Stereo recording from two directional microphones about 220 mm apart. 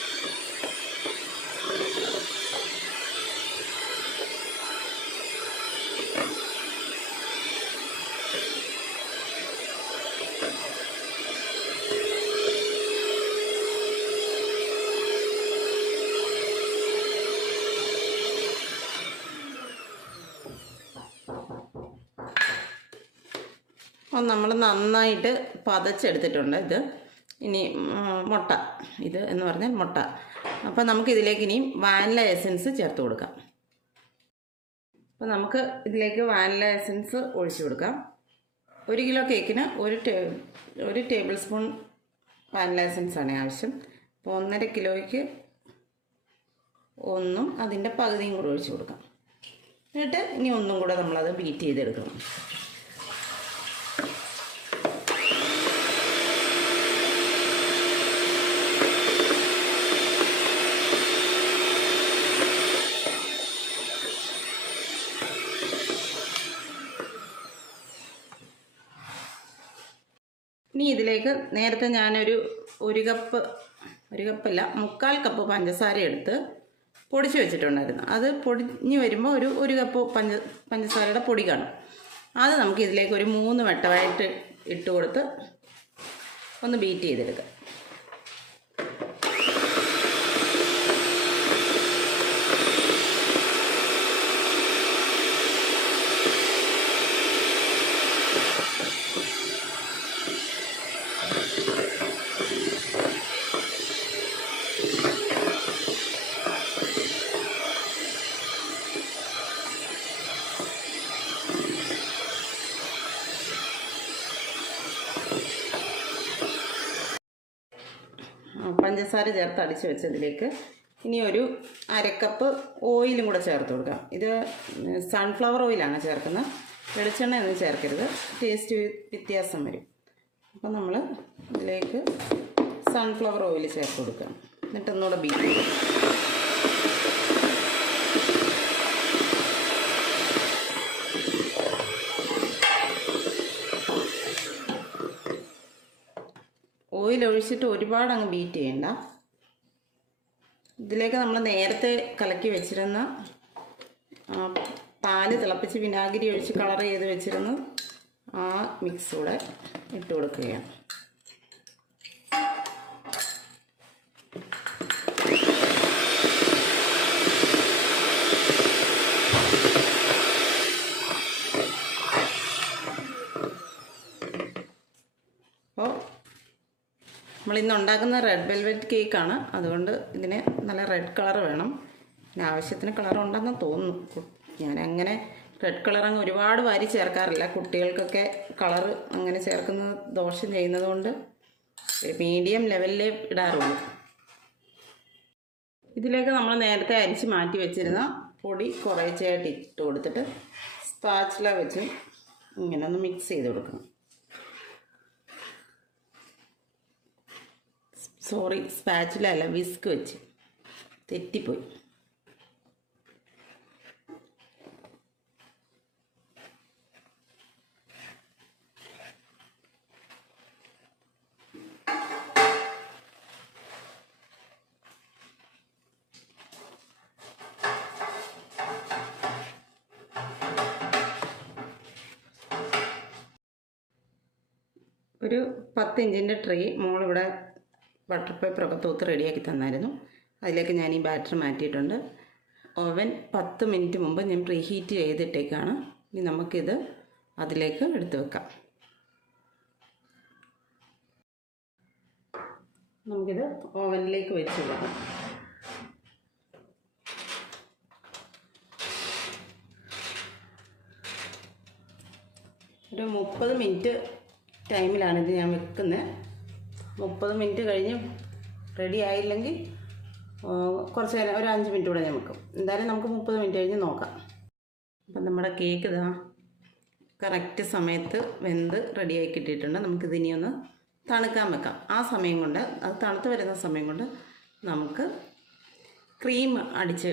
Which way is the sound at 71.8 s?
45° right (ahead or behind).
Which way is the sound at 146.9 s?
40° right (ahead or behind).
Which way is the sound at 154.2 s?
35° right (ahead or behind).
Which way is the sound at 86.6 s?
45° right (ahead or behind).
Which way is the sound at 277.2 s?
55° right (ahead or behind).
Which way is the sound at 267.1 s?
15° left (ahead or behind).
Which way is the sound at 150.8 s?
35° right (ahead or behind).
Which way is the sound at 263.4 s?
35° left (ahead or behind).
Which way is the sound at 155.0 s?
35° right (ahead or behind).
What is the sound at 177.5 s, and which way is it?
A woman's voice, 45° right (ahead or behind).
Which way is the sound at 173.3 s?
Centre (ahead or behind).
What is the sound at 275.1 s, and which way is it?
A woman's voice, 50° right (ahead or behind).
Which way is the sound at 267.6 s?
Centre (ahead or behind).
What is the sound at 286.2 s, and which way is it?
A woman's voice, 55° right (ahead or behind).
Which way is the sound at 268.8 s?
10° left (ahead or behind).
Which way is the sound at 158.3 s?
35° right (ahead or behind).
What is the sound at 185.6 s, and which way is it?
A woman's voice, 50° right (ahead or behind).